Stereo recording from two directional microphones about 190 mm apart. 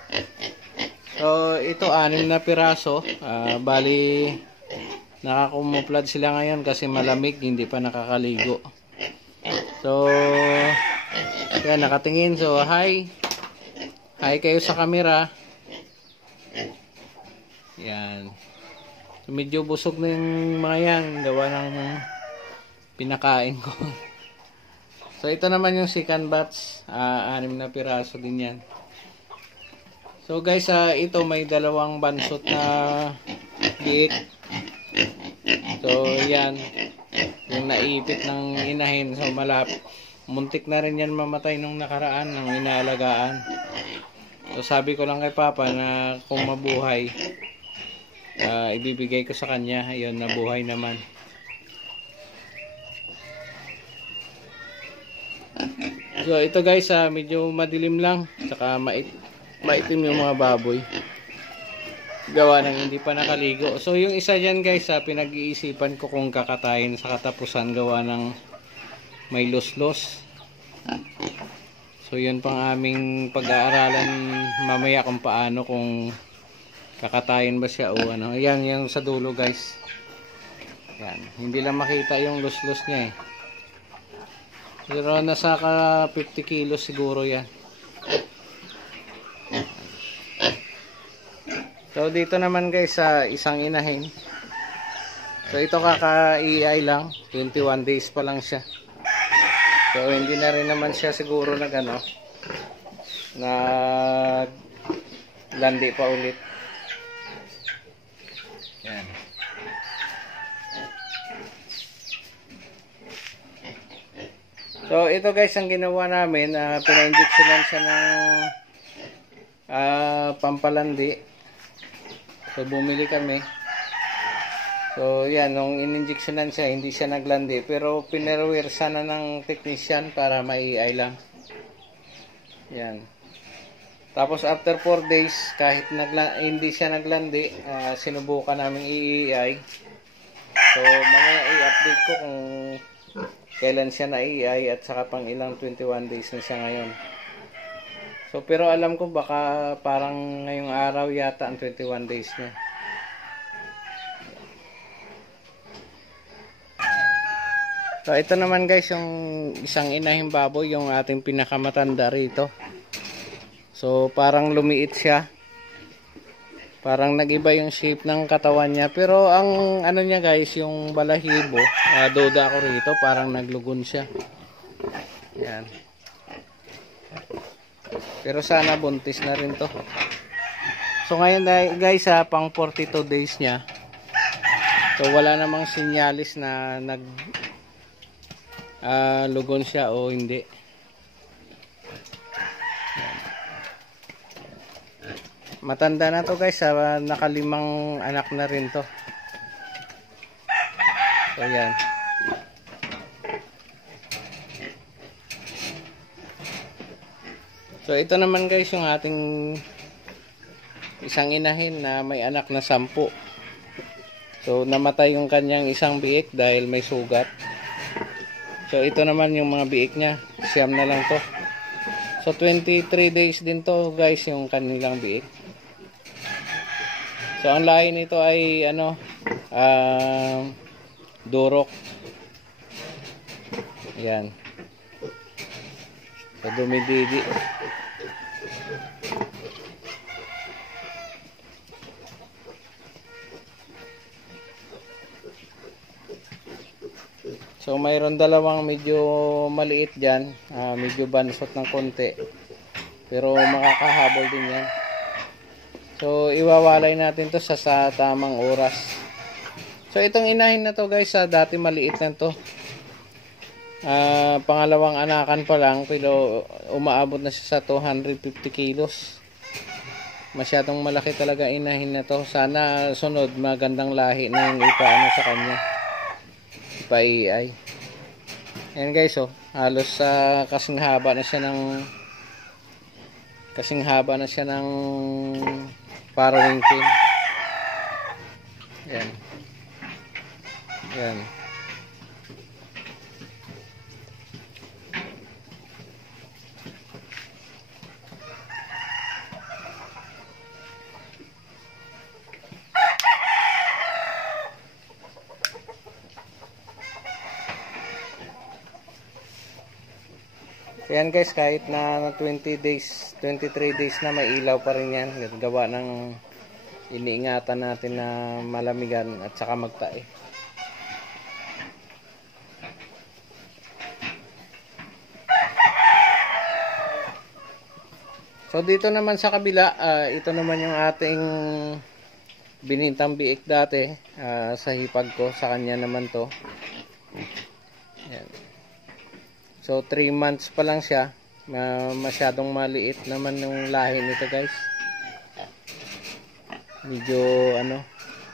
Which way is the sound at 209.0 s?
20° left (ahead or behind).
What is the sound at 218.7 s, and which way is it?
Speech, 35° left (ahead or behind).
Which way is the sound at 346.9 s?
20° left (ahead or behind).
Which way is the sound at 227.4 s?
25° left (ahead or behind).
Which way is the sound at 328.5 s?
15° left (ahead or behind).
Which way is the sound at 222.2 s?
25° left (ahead or behind).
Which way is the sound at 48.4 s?
30° left (ahead or behind).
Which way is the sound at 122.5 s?
25° left (ahead or behind).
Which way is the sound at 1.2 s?
15° left (ahead or behind).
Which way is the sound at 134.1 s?
10° left (ahead or behind).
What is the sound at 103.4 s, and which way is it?
Speech, 15° left (ahead or behind).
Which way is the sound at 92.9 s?
15° left (ahead or behind).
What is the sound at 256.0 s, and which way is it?
A man's voice, 25° left (ahead or behind).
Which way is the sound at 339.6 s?
20° left (ahead or behind).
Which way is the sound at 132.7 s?
15° left (ahead or behind).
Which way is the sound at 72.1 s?
35° left (ahead or behind).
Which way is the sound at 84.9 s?
30° left (ahead or behind).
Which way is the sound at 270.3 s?
25° left (ahead or behind).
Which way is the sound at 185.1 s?
25° left (ahead or behind).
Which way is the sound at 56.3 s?
30° left (ahead or behind).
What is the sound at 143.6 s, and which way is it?
Speech, 15° left (ahead or behind).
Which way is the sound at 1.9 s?
25° left (ahead or behind).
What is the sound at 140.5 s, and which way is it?
Chicken, 45° left (ahead or behind).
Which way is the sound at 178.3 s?
15° left (ahead or behind).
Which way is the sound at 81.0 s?
20° left (ahead or behind).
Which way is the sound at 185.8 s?
20° left (ahead or behind).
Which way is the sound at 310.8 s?
15° left (ahead or behind).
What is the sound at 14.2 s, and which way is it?
Speech, 25° left (ahead or behind).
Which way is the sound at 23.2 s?
30° left (ahead or behind).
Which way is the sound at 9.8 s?
20° left (ahead or behind).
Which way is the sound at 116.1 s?
10° left (ahead or behind).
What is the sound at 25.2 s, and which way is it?
Speech, 25° left (ahead or behind).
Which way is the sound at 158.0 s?
15° left (ahead or behind).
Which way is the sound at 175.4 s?
15° left (ahead or behind).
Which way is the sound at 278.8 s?
20° left (ahead or behind).